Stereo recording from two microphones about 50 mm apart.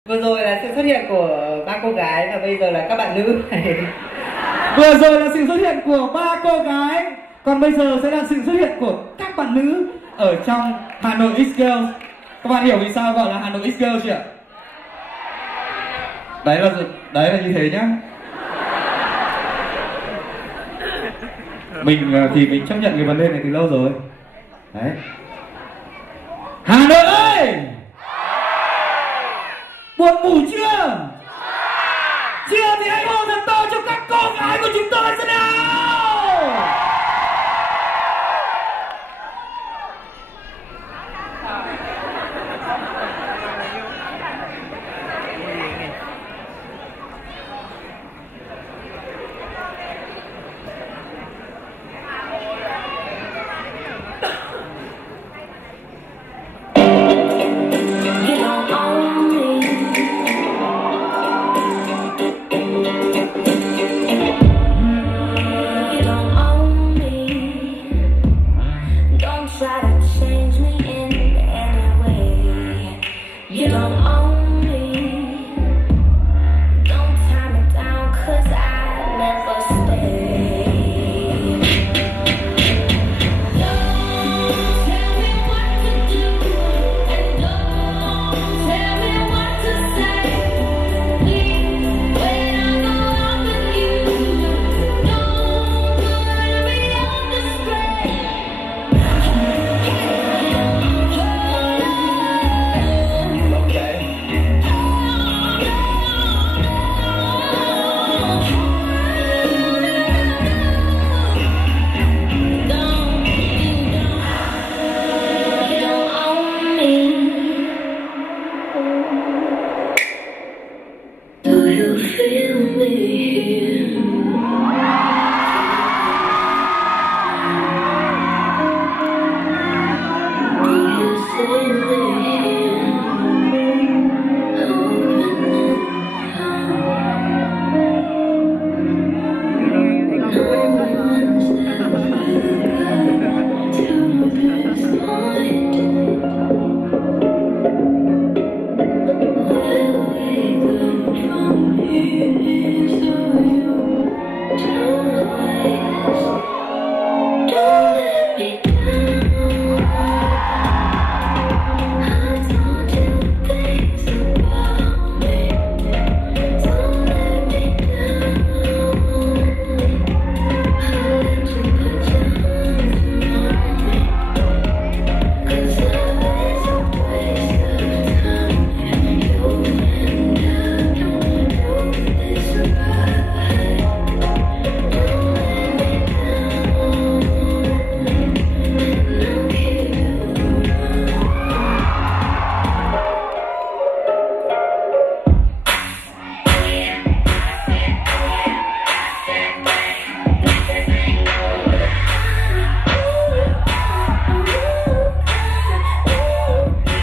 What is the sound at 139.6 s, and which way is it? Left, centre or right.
Music, right.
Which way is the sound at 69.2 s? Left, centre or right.
Left.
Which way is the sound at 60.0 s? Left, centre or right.
Left.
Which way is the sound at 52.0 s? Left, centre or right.
Right.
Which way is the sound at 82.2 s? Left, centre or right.
Left.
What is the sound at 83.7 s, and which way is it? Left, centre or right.
Music, right.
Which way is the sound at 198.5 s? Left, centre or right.
Left.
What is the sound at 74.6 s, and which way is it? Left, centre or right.
Music, right.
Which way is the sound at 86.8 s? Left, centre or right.
Left.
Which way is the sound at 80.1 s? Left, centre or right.
Right.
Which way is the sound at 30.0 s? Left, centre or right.
Right.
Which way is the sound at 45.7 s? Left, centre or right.
Right.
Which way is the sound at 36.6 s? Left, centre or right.
Right.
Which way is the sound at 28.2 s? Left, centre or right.
Right.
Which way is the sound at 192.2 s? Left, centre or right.
Right.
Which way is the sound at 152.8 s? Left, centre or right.
Left.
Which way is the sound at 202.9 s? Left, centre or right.
Left.